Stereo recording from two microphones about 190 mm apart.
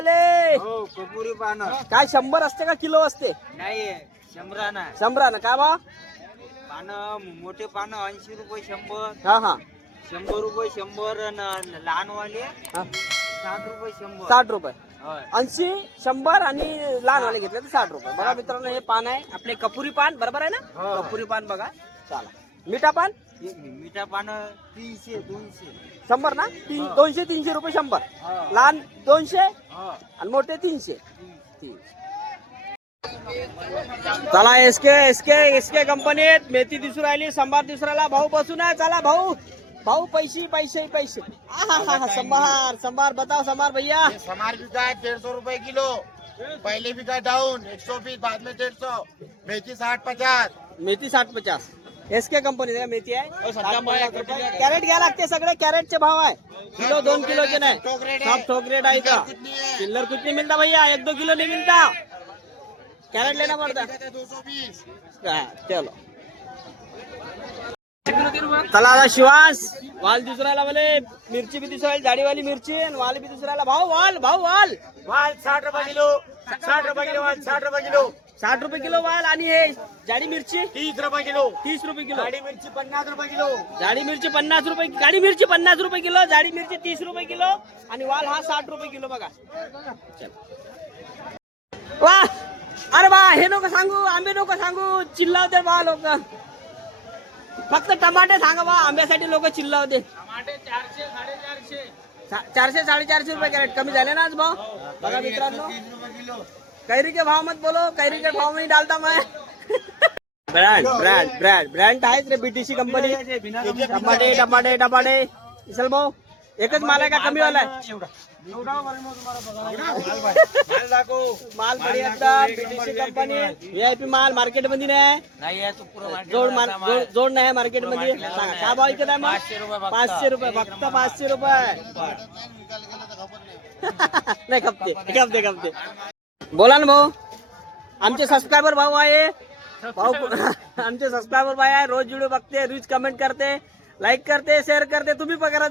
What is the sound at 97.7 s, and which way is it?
A man's voice, 25° right (ahead or behind).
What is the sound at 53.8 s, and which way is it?
A man's voice, 40° left (ahead or behind).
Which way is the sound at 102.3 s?
20° right (ahead or behind).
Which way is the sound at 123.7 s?
25° right (ahead or behind).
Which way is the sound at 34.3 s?
20° right (ahead or behind).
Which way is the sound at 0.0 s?
15° right (ahead or behind).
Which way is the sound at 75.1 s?
10° right (ahead or behind).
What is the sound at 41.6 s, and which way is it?
Speech, 20° right (ahead or behind).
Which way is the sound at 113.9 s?
25° right (ahead or behind).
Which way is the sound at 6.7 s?
Centre (ahead or behind).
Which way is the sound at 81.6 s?
25° right (ahead or behind).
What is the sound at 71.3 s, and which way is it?
Speech, 10° right (ahead or behind).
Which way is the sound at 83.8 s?
25° right (ahead or behind).